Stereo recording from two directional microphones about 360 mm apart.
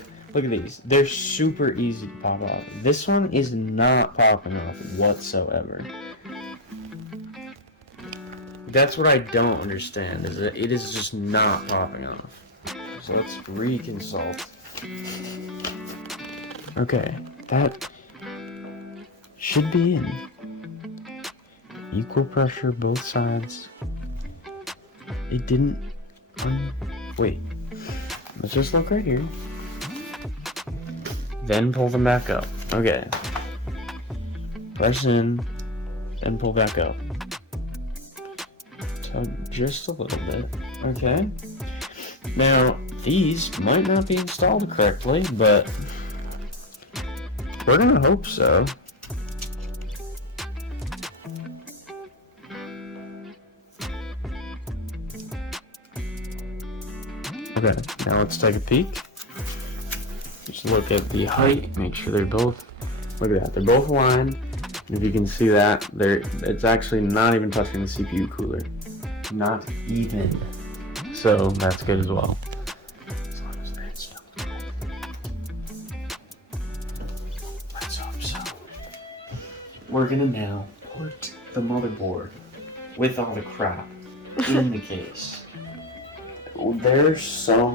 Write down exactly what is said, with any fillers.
Look at these. They're super easy to pop off. This one is not popping off whatsoever. That's what I don't understand, is that it is just not popping off. So let's reconsult. Okay, that should be in. Equal pressure, both sides. It didn't... Um, wait. Let's just look right here. Then pull them back up. Okay. Press in, then pull back up. Tug just a little bit. Okay. Now, these might not be installed correctly, but we're gonna hope so. Okay, now let's take a peek. Just look at the height, make sure they're both, look at that, they're both aligned. And if you can see that, they're, it's actually not even touching the C P U cooler. Not even. So that's good as well. As long as they're installed correctly. Let's hope so. We're gonna now put the motherboard with all the crap in the case. There's so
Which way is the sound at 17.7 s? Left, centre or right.
Centre.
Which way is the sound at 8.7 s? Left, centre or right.
Left.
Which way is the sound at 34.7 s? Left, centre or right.
Centre.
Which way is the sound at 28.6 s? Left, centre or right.
Left.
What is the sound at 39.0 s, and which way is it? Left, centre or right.
Music, left.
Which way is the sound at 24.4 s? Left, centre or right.
Centre.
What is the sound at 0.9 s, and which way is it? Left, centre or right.
Speech, left.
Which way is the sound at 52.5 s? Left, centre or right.
Centre.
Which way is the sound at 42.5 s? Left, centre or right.
Left.